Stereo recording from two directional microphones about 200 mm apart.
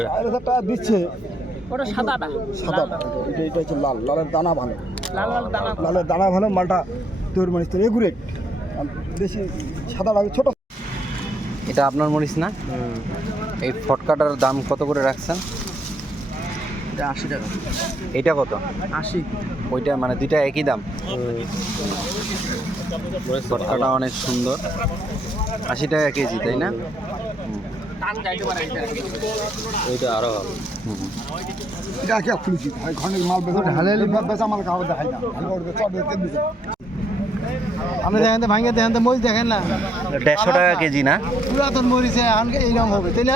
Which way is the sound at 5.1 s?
10° right (ahead or behind).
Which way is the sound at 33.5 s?
20° right (ahead or behind).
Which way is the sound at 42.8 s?
10° left (ahead or behind).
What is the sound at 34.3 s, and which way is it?
A man's voice, 5° left (ahead or behind).